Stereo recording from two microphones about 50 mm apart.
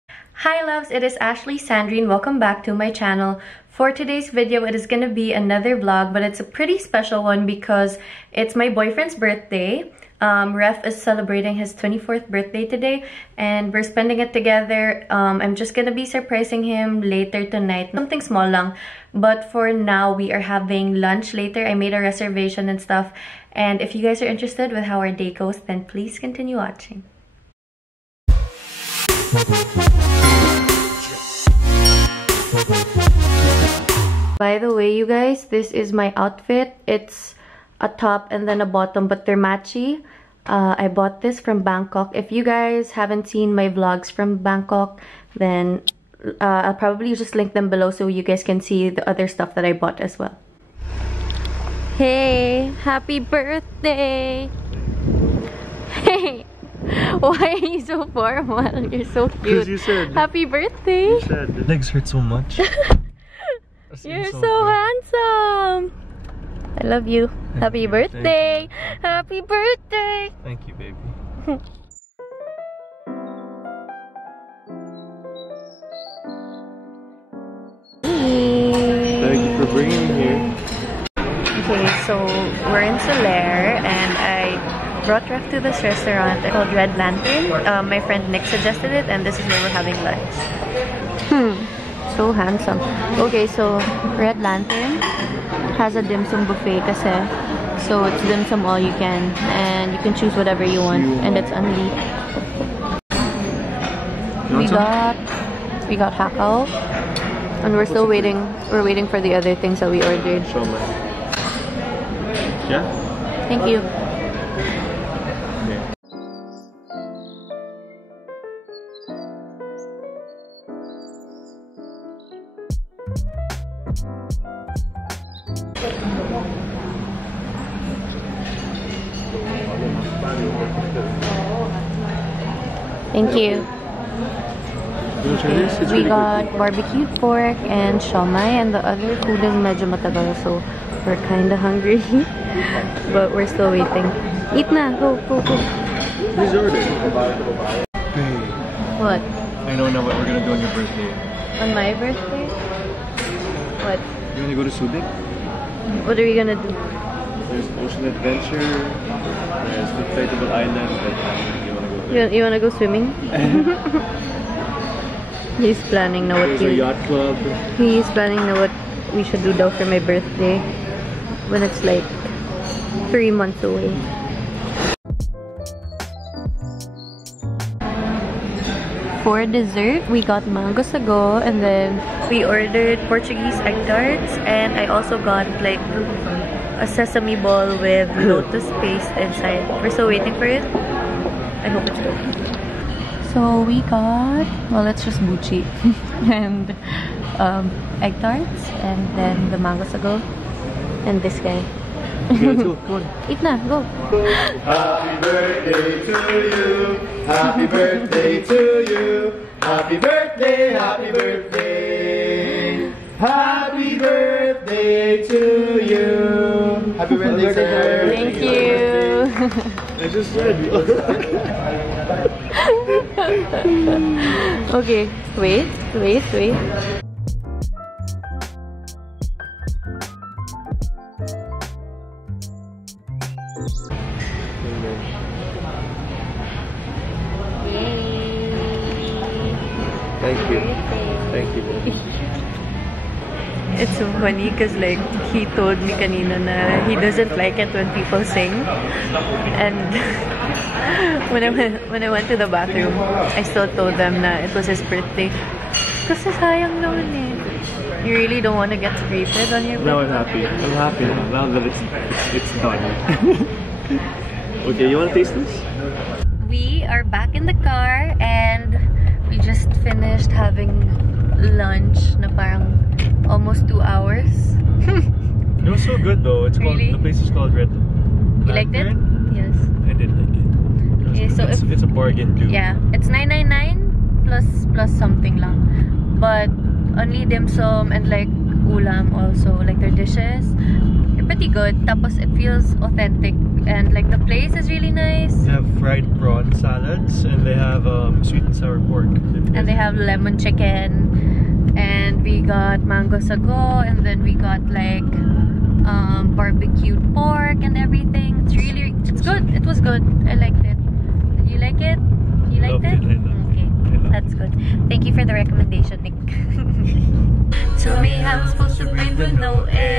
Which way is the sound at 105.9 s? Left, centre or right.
Centre.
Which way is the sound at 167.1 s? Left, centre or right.
Right.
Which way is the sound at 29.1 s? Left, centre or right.
Centre.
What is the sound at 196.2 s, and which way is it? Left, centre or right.
A woman's voice, centre.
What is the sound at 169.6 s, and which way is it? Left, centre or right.
Speech, left.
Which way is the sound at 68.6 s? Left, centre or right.
Right.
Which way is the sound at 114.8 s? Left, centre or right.
Left.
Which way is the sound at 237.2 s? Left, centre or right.
Left.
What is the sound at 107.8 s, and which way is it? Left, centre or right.
A woman's voice, centre.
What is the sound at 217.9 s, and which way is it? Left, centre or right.
Mantra, left.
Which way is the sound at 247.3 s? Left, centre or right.
Centre.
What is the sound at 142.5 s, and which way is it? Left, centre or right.
Speech, left.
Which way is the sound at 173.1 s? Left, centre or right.
Centre.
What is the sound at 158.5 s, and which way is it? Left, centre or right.
A man's voice, left.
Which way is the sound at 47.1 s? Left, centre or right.
Centre.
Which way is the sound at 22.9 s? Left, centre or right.
Centre.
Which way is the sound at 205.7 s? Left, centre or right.
Left.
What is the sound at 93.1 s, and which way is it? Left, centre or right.
A woman's voice, left.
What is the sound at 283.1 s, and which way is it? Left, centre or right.
Speech, centre.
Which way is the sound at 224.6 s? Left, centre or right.
Left.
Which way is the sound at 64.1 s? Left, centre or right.
Right.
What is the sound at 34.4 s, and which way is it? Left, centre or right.
Speech, centre.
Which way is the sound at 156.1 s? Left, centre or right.
Centre.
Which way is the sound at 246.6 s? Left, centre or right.
Left.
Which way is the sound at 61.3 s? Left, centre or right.
Left.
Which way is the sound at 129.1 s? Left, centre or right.
Left.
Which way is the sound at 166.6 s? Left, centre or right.
Centre.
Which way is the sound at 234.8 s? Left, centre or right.
Left.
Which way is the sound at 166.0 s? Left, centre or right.
Centre.